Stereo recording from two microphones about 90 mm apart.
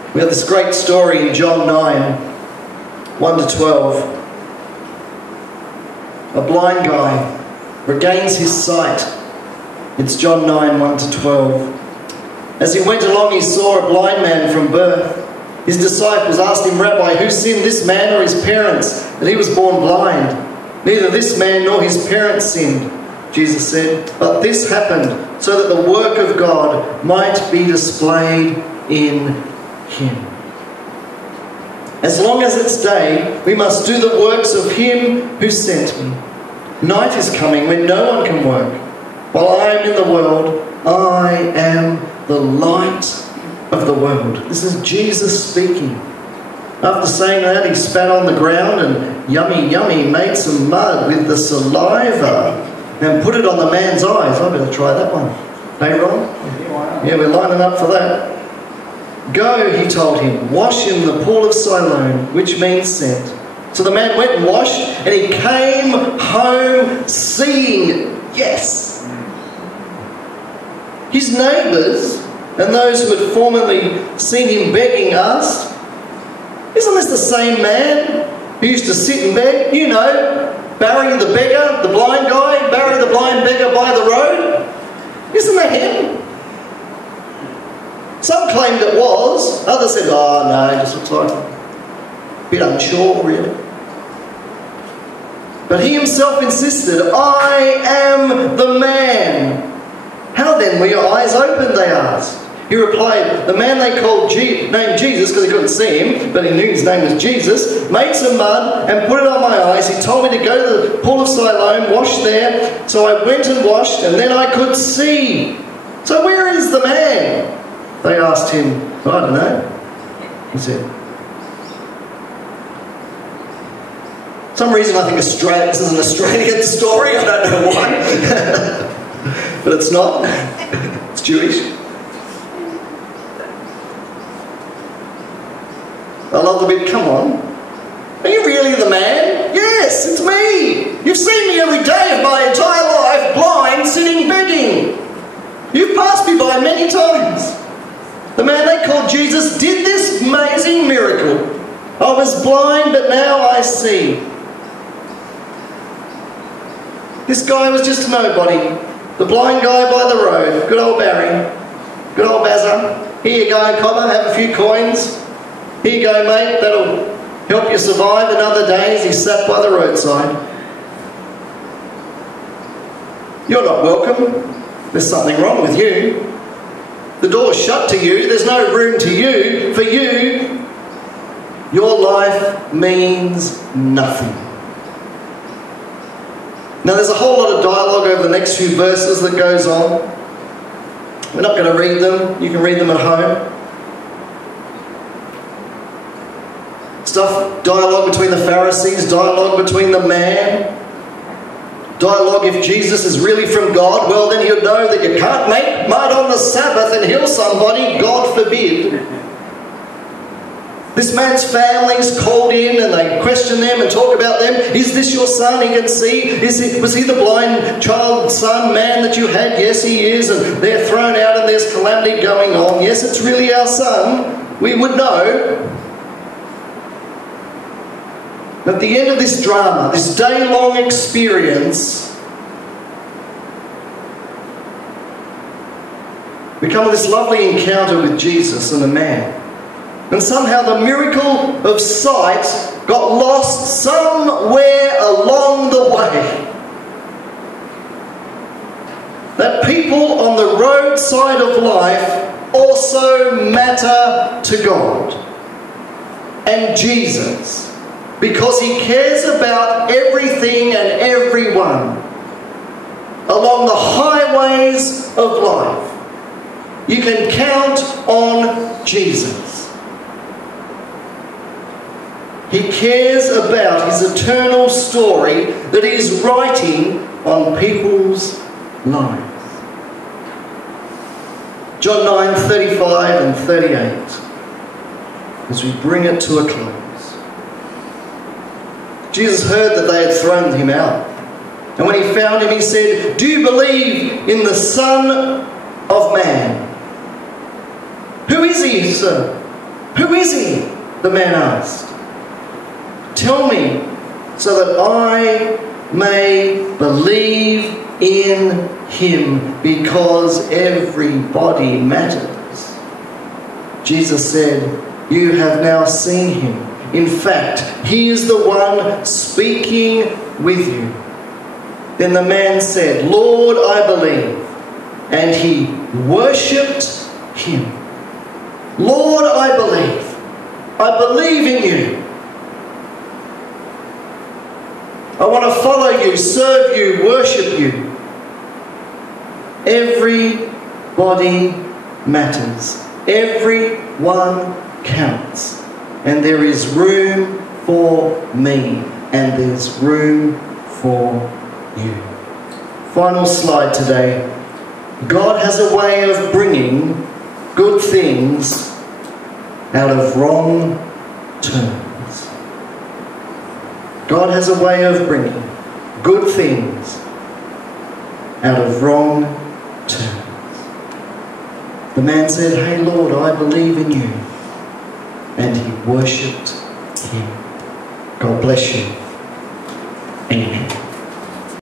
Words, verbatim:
We have this great story in John nine, one to twelve. A blind guy regains his sight. It's John nine, one to twelve. As he went along, he saw a blind man from birth. His disciples asked him, "Rabbi, who sinned, this man or his parents, that he was born blind?" "Neither this man nor his parents sinned," Jesus said, "but this happened so that the work of God might be displayed in him." As long as it's day, we must do the works of him who sent me. Night is coming when no one can work. While I am in the world, I am the light of the world. This is Jesus speaking. After saying that, he spat on the ground and yummy, yummy, made some mud with the saliva and put it on the man's eyes. I better try that one. Hey, Ron? Yeah, we're lining up for that. "Go," he told him, "wash in the pool of Siloam," which means sent. So the man went and washed, and he came home seeing. Yes. His neighbours and those who had formerly seen him begging asked, "Isn't this the same man who used to sit and beg? You know, Barry the beggar, the blind guy, Barry the blind beggar by the road? Isn't that him?" Some claimed it was. Others said, "Oh no, it just looks like a bit unsure, really." But he himself insisted, "I am the man." "How then were your eyes opened?" they asked. He replied, "The man they called Je named Jesus," because he couldn't see him, but he knew his name was Jesus, "made some mud and put it on my eyes. He told me to go to the pool of Siloam, wash there. So I went and washed, and then I could see." "So where is the man?" They asked him. "I don't know," he said. For some reason I think Australia, this is an Australian story, I don't know why. But it's not. It's Jewish. I love the bit, "Come on. Are you really the man?" "Yes, it's me. You've seen me every day of my entire life, blind, sitting begging. You've passed me by many times. The man they called Jesus did this amazing miracle. I was blind, but now I see." This guy was just a nobody. The blind guy by the road. Good old Barry. Good old Bazza. "Here you go, cobber, have a few coins. Here you go, mate, that'll help you survive another day," as he sat by the roadside. "You're not welcome. There's something wrong with you. The door's shut to you. There's no room to you. For you, your life means nothing." Now there's a whole lot of dialogue over the next few verses that goes on. We're not going to read them. You can read them at home. Stuff, dialogue between the Pharisees, dialogue between the man. Dialogue, if Jesus is really from God, well then he'll know that you can't make mud on the Sabbath and heal somebody, God forbid. This man's family's called in and they question them and talk about them. Is this your son? He can see. Is he, was he the blind child, son, man that you had? Yes, he is. And they're thrown out and there's calamity going on. Yes, it's really our son. We would know. But at the end of this drama, this day-long experience, we come to this lovely encounter with Jesus and a man. And somehow the miracle of sight got lost somewhere along the way. That people on the roadside of life also matter to God and Jesus, because he cares about everything and everyone along the highways of life. You can count on Jesus. He cares about his eternal story that he's writing on people's lives. John nine, thirty-five and thirty-eight, as we bring it to a close. Jesus heard that they had thrown him out. And when he found him, he said, "Do you believe in the Son of Man?" "Who is he, sir? Who is he?" the man asked. "Tell me, so that I may believe in him," because everybody matters. Jesus said, "You have now seen him. In fact, he is the one speaking with you." Then the man said, "Lord, I believe." And he worshipped him. "Lord, I believe. I believe in you. I want to follow you, serve you, worship you." Everybody matters. Everyone counts. And there is room for me. And there's room for you. Final slide today. God has a way of bringing good things out of wrong terms. God has a way of bringing good things out of wrong terms. The man said, "Hey Lord, I believe in you." And he worshipped him. God bless you. Amen.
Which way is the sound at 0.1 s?
25° right (ahead or behind).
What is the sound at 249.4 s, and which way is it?
A man's voice, 25° right (ahead or behind).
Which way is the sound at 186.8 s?
25° right (ahead or behind).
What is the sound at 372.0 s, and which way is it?
Speech, 25° right (ahead or behind).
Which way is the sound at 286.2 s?
25° right (ahead or behind).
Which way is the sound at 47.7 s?
25° right (ahead or behind).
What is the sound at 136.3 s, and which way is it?
A woman's voice, 25° right (ahead or behind).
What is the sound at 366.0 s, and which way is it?
Speech, 25° right (ahead or behind).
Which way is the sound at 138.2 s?
25° right (ahead or behind).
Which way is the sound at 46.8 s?
25° right (ahead or behind).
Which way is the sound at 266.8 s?
25° right (ahead or behind).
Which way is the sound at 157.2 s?
25° right (ahead or behind).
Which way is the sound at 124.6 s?
25° right (ahead or behind).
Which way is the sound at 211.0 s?
25° right (ahead or behind).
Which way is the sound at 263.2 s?
25° right (ahead or behind).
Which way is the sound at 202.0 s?
25° right (ahead or behind).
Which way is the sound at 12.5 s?
25° right (ahead or behind).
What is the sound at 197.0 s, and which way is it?
A man's voice, 25° right (ahead or behind).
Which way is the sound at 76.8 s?
25° right (ahead or behind).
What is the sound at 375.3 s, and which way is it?
Speech, 25° right (ahead or behind).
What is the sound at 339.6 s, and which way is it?
Speech, 25° right (ahead or behind).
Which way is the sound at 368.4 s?
25° right (ahead or behind).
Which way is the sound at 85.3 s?
25° right (ahead or behind).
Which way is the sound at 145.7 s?
25° right (ahead or behind).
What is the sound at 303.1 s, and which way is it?
A man's voice, 25° right (ahead or behind).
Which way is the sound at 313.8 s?
25° right (ahead or behind).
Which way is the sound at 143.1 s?
25° right (ahead or behind).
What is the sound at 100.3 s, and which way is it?
A man's voice, 25° right (ahead or behind).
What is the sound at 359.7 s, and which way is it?
Speech, 25° right (ahead or behind).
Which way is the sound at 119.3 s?
25° right (ahead or behind).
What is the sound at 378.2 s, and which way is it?
Speech, 25° right (ahead or behind).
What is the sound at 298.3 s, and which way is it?
A man's voice, 25° right (ahead or behind).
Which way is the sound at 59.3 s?
25° right (ahead or behind).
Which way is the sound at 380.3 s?
25° right (ahead or behind).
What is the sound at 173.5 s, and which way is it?
A man's voice, 25° right (ahead or behind).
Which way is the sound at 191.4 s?
25° right (ahead or behind).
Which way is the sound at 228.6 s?
25° right (ahead or behind).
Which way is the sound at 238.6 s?
25° right (ahead or behind).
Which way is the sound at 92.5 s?
25° right (ahead or behind).